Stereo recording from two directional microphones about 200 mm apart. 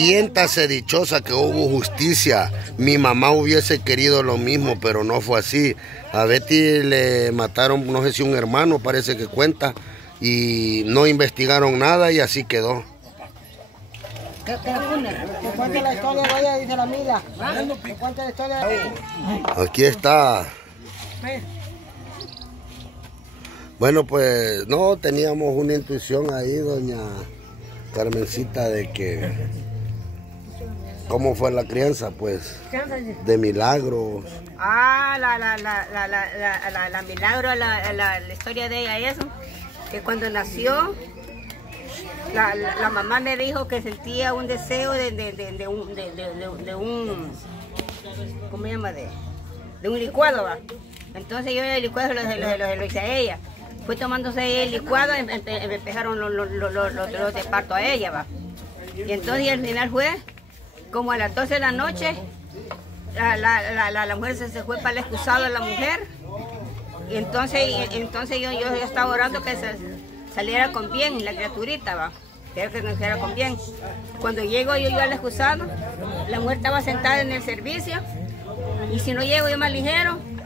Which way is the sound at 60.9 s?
Centre (ahead or behind).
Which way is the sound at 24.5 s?
20° right (ahead or behind).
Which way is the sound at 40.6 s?
15° left (ahead or behind).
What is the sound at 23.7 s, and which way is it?
Speech, 5° right (ahead or behind).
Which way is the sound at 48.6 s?
Centre (ahead or behind).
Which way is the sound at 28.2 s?
5° right (ahead or behind).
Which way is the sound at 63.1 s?
Centre (ahead or behind).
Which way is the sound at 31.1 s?
Centre (ahead or behind).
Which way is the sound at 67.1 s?
5° left (ahead or behind).